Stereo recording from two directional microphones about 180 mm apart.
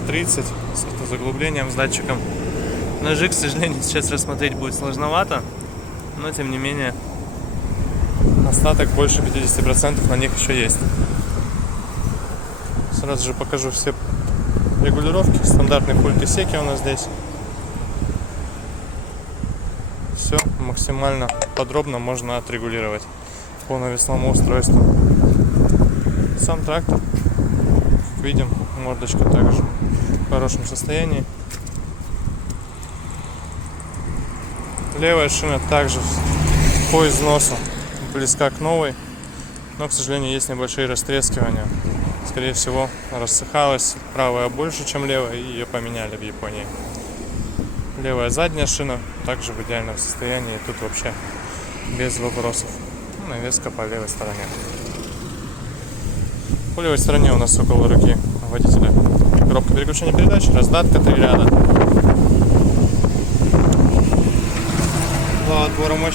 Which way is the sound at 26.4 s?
5° right (ahead or behind).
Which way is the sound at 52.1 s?
55° right (ahead or behind).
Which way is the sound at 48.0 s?
5° right (ahead or behind).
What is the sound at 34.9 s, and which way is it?
Speech, 10° right (ahead or behind).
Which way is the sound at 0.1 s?
5° left (ahead or behind).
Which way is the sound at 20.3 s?
10° right (ahead or behind).